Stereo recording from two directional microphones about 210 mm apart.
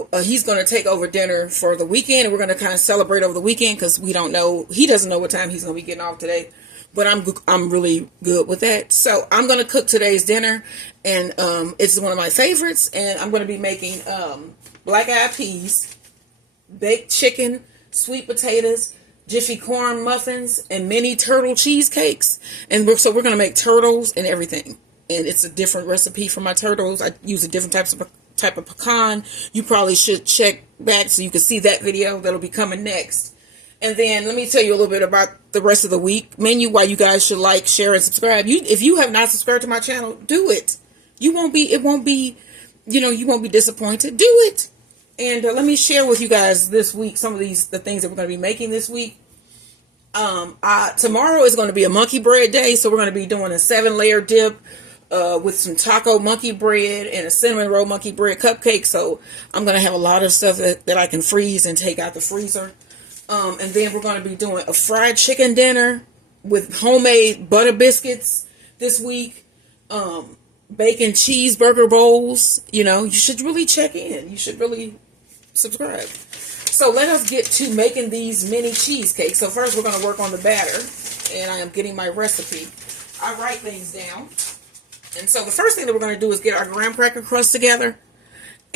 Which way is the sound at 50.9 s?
50° right (ahead or behind).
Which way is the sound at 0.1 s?
45° right (ahead or behind).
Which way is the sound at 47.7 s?
45° right (ahead or behind).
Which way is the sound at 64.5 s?
55° right (ahead or behind).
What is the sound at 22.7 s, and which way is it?
Speech, 45° right (ahead or behind).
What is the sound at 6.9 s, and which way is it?
Speech, 40° right (ahead or behind).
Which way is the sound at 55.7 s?
45° right (ahead or behind).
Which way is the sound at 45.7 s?
40° right (ahead or behind).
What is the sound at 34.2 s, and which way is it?
Speech, 50° right (ahead or behind).